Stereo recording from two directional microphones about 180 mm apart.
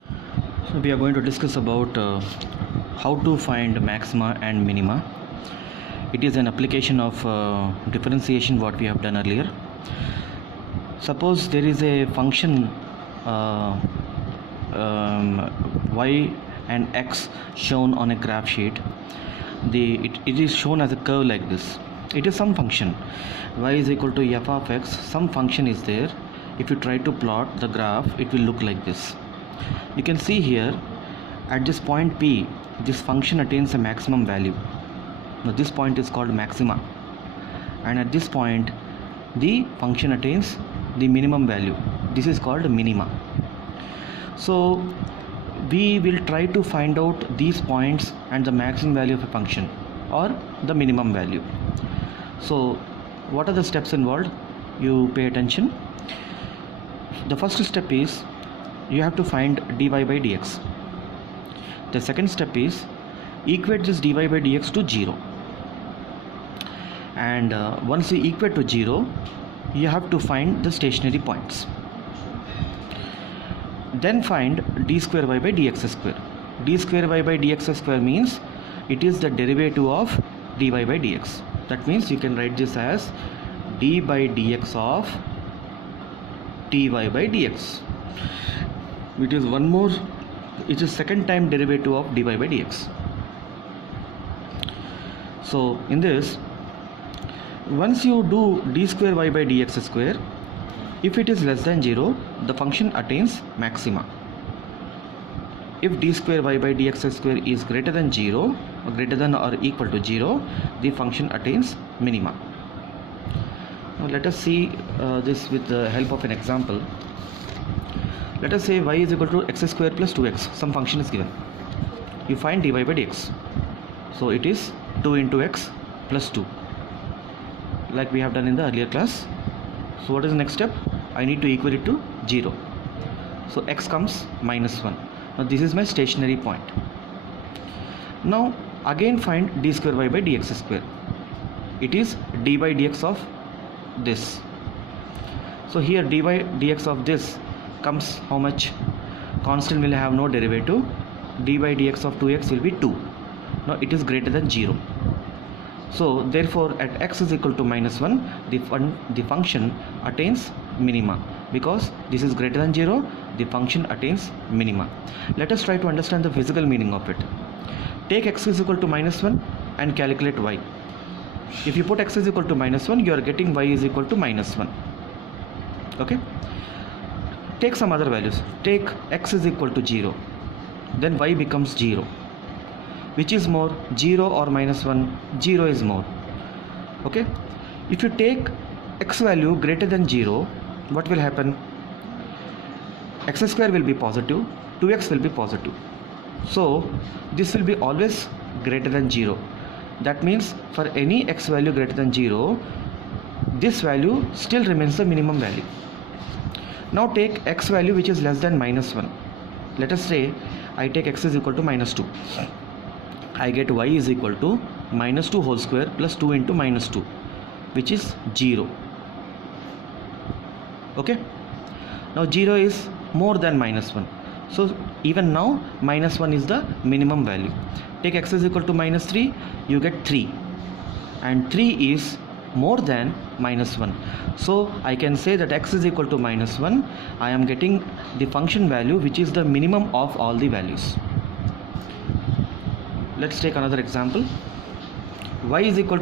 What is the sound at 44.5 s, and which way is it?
Speech, 55° right (ahead or behind).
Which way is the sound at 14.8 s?
65° right (ahead or behind).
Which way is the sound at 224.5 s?
60° right (ahead or behind).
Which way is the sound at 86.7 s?
60° right (ahead or behind).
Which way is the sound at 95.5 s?
65° right (ahead or behind).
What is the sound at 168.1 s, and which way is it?
Speech, 65° right (ahead or behind).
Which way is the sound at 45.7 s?
65° right (ahead or behind).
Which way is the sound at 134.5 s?
60° right (ahead or behind).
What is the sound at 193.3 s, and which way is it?
Speech, 65° right (ahead or behind).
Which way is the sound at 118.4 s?
60° right (ahead or behind).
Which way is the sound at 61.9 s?
65° right (ahead or behind).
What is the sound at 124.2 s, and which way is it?
Speech, 60° right (ahead or behind).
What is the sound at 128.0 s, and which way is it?
Speech, 60° right (ahead or behind).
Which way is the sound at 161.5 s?
60° right (ahead or behind).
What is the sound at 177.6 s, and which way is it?
Speech, 65° right (ahead or behind).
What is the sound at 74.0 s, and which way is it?
Speech, 65° right (ahead or behind).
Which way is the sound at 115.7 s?
55° right (ahead or behind).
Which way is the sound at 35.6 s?
65° right (ahead or behind).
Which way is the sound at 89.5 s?
65° right (ahead or behind).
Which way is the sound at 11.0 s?
70° right (ahead or behind).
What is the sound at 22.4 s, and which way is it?
Speech, 70° right (ahead or behind).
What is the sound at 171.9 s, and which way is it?
Speech, 65° right (ahead or behind).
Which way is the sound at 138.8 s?
60° right (ahead or behind).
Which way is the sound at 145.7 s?
60° right (ahead or behind).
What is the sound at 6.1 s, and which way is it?
Speech, 60° right (ahead or behind).